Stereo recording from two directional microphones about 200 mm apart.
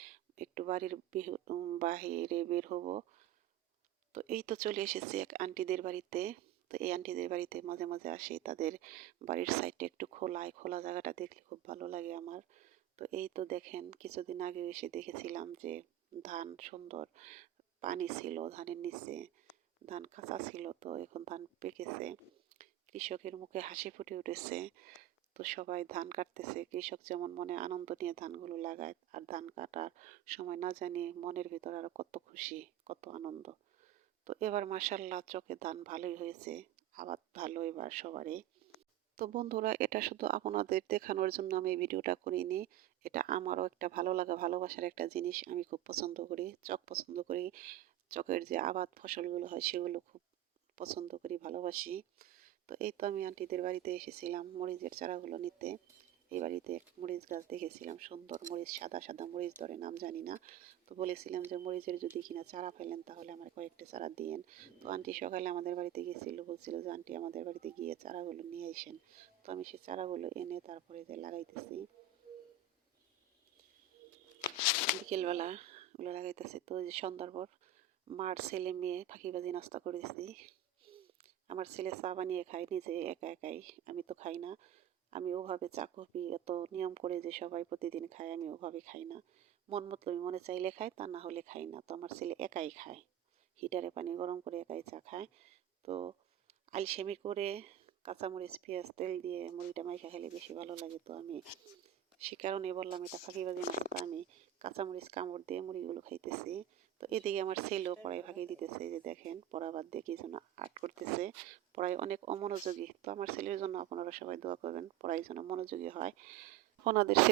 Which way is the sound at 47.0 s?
40° right (ahead or behind).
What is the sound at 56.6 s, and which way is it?
Speech, 50° right (ahead or behind).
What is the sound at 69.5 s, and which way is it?
Speech, 35° right (ahead or behind).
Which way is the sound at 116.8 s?
50° right (ahead or behind).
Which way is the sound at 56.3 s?
35° right (ahead or behind).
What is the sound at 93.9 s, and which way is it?
Speech, 35° right (ahead or behind).